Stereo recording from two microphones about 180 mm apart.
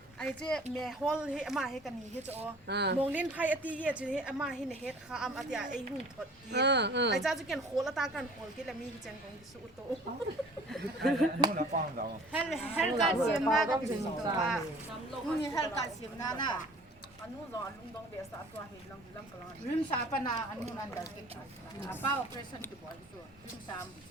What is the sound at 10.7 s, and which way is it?
A woman's voice, centre (ahead or behind).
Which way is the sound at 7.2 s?
Centre (ahead or behind).